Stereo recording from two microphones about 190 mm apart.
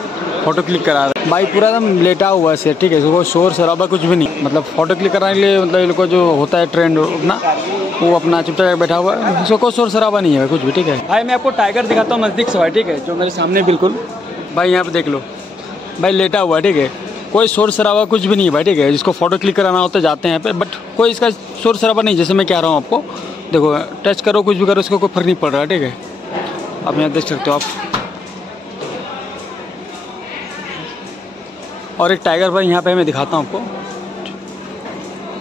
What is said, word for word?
Photo click करा रहे भाई, पूरा एकदम लेटा हुआ है ठीक है, वो शोर शराबा कुछ भी नहीं, मतलब फोटो क्लिक कराने के लिए मतलब ये लोग को जो होता है ट्रेंड अपना, वो अपना चुपचाप बैठा हुआ है, उसको कोई शोर शराबा नहीं है कुछ भी ठीक है। भाई मैं आपको टाइगर दिखाता हूँ नज़दीक से भाई ठीक है, जो मेरे सामने बिल्कुल भाई यहाँ पे देख लो भाई लेटा हुआ है ठीक है, कोई शोर शराबा कुछ भी नहीं है भाई ठीक है। जिसको फोटो क्लिक कराना होता है जाते हैं यहाँ पे, बट कोई इसका शोर शराबा नहीं, जैसे मैं कह रहा हूँ आपको, देखो टच करो कुछ भी करो इसको कोई फर्क नहीं पड़ रहा है ठीक है। आप यहाँ देख सकते हो आप, और एक टाइगर भाई यहाँ पे मैं दिखाता हूँ आपको।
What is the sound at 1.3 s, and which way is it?
A man's voice, 10° left (ahead or behind).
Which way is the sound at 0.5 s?
5° right (ahead or behind).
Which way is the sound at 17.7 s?
5° left (ahead or behind).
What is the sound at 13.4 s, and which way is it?
Speech, 50° right (ahead or behind).